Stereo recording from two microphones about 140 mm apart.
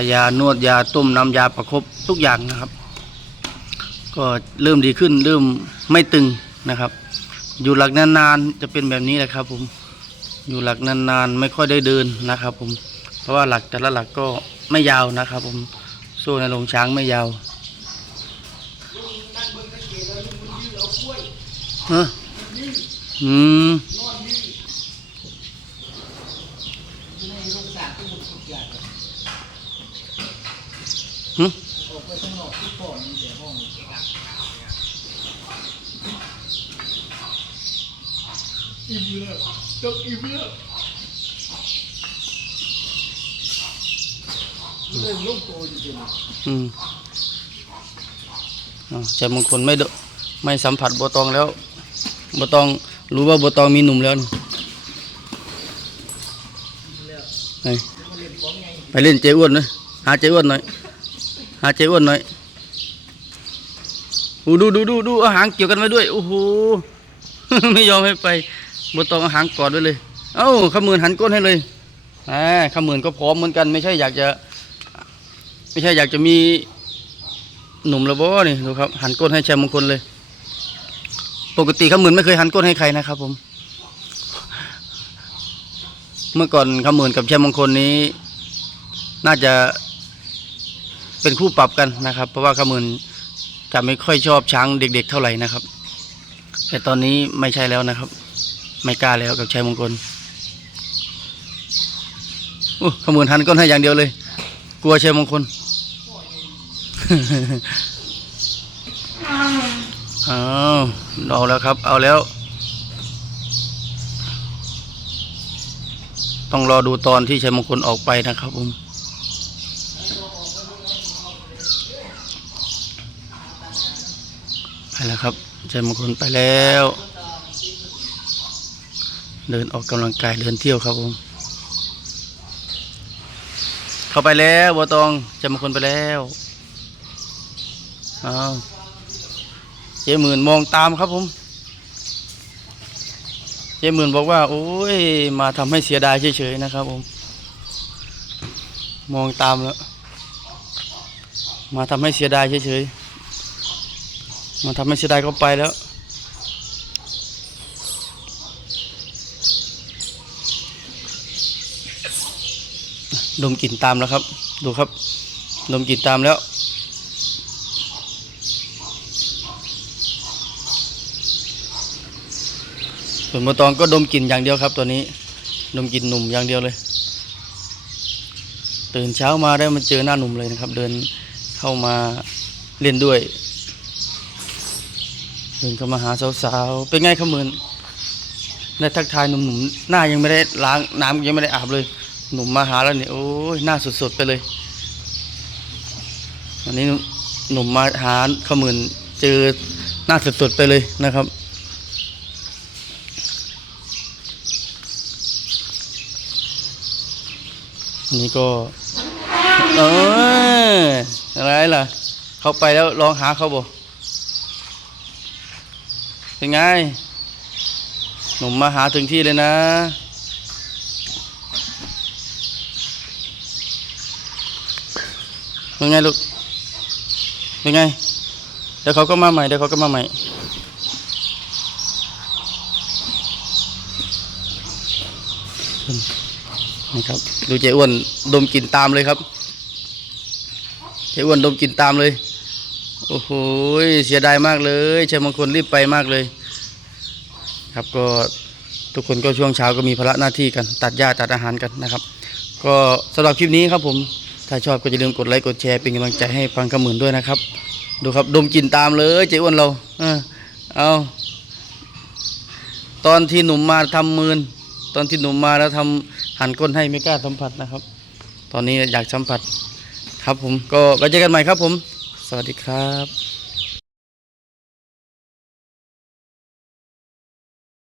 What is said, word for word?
ยานวดยาต้มน้ำยาประคบทุกอย่างนะครับก็เริ่มดีขึ้นเริ่มไม่ตึงนะครับอยู่หลักนานๆจะเป็นแบบนี้แหละครับผมอยู่หลักนานๆไม่ค่อยได้เดินนะครับผมเพราะว่าหลักแต่ละหลักก็ไม่ยาวนะครับผมโซ่ในโรงช้างไม่ยาวฮะอืมฮึอีเบี้ยตกอีเบี้ยเล่นลูกโตจริงๆอืมอ๋อใจมงคลไม่เดไม่สัมผัสบัวตองแล้วบัวตองรู้ว่าบัวตองมีหนุ่มแล้วนี่ไปเล่นเจ้อ้วนเลยหาเจ้อ้วนหน่อยหาเจ้อ้วนหน่อยดูดูดูดูดูเอาหางเกี่ยวกันไว้ด้วยโอ้โหไม่ยอมให้ไปบัวตองเอาหางกอดไว้เลยเอ้าขมือนหันก้นให้เลยอ่าขมือนก็พร้อมเหมือนกันไม่ใช่อยากจะไม่ใช่อยากจะมีหนุ่มระบอนี่ดูครับหันก้นให้แชมป์มงคลเลยปกติขมือนไม่เคยหันก้นให้ใครนะครับผมเมื่อก่อนขมือนกับแชมป์มงคลนี้น่าจะเป็นคู่ปรับกันนะครับเพราะว่าขมือนจะไม่ค่อยชอบช้างเด็กๆเท่าไหร่นะครับแต่ตอนนี้ไม่ใช่แล้วนะครับไม่กล้าแล้วกับชัยมงคลโอ้ขมือนหันก้นให้อย่างเดียวเลยกลัวชัยมงคลอ้าวเอาแล้วครับเอาแล้วต้องรอดูตอนที่ชัยมงคลออกไปนะครับผมไปแล้วครับชัยมงคลไปแล้วเดินออกกำลังกายเดินเที่ยวครับผมเข้าไปแล้วบัวตองชัยมงคลไปแล้วอ้าวเจ๊หมื่นมองตามครับผมเจ๊หมื่นบอกว่าโอ้ยมาทำให้เสียดายเฉยๆนะครับผมมองตามแล้วมาทำให้เสียดายเฉยๆมาทำให้เสียดายก็ไปแล้วดมกลิ่นตามแล้วครับดูครับดมกลิ่นตามแล้วส่วนบัวตองก็ดมกลิ่นอย่างเดียวครับตัวนี้ดมกลิ่นหนุ่มอย่างเดียวเลยตื่นเช้ามาได้มาเจอหน้าหนุ่มเลยนะครับเดินเข้ามาเล่นด้วยเดินเข้ามาหาสาวๆเป็นไงขมือนได้ทักทายหนุ่มๆหน้ายังไม่ได้ล้างน้ำยังไม่ได้อาบเลยหนุ่มมาหาแล้วเนี่ยโอ้ยหน้าสดๆไปเลยวันนี้หนุ่มมาหาขมือนเจอหน้าสดๆไปเลยนะครับอันนี้ก็เอออะไรล่ะเข้าไปแล้วลองหาเขาบ่เป็นไงหนุ่มมาหาถึงที่เลยนะเป็นไงลูกเป็นไงเดี๋ยวเขาก็มาใหม่เดี๋ยวเขาก็มาใหม่นี่ครับดูเจ้อ้วนดมกลิ่นตามเลยครับเจ้อ้วนดมกลิ่นตามเลยโอ้โหเสียดายมากเลยชัยมงคลรีบไปมากเลยครับก็ทุกคนก็ช่วงเช้าก็มีภาระหน้าที่กันตัดหญ้าตัดอาหารกันนะครับก็สำหรับคลิปนี้ครับผมถ้าชอบก็อย่าลืมกดไลค์กดแชร์เป็นกำลังใจให้ฟังขมือนด้วยนะครับดูครับดมกลิ่นตามเลยเจ้อ้วนเราเออเอาตอนที่หนุ่มมาทำมือตอนที่หนุ่มมาแล้วทำหันก้นให้ไม่กล้าสัมผัสนะครับตอนนี้อยากสัมผัสครับผมก็ไว้เจอกันใหม่ครับผมสวัสดีครับ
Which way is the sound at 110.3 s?
5° left (ahead or behind).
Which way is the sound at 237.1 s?
25° left (ahead or behind).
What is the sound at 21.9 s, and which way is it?
Speech, 25° left (ahead or behind).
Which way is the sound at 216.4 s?
10° left (ahead or behind).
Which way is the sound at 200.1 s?
5° left (ahead or behind).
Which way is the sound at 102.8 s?
15° left (ahead or behind).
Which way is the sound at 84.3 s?
10° left (ahead or behind).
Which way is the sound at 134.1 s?
5° left (ahead or behind).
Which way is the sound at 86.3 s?
15° left (ahead or behind).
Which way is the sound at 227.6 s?
15° left (ahead or behind).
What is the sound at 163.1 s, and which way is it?
Speech, 10° left (ahead or behind).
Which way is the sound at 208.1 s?
30° left (ahead or behind).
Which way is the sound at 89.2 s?
10° left (ahead or behind).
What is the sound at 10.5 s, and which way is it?
A man's voice, 10° left (ahead or behind).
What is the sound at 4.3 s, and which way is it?
A man's voice, 15° left (ahead or behind).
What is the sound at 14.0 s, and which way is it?
A man's voice, 5° right (ahead or behind).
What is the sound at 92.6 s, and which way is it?
Speech, 10° left (ahead or behind).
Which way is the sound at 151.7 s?
5° left (ahead or behind).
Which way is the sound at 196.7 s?
10° left (ahead or behind).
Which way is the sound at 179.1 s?
10° left (ahead or behind).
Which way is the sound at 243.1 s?
20° left (ahead or behind).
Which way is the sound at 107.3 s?
10° left (ahead or behind).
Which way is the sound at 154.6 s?
10° left (ahead or behind).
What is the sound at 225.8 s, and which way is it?
Speech, 20° left (ahead or behind).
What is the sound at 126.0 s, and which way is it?
A man's voice, 10° left (ahead or behind).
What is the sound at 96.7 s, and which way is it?
Speech, 5° left (ahead or behind).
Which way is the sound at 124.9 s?
15° left (ahead or behind).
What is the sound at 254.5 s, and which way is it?
Speech, 15° left (ahead or behind).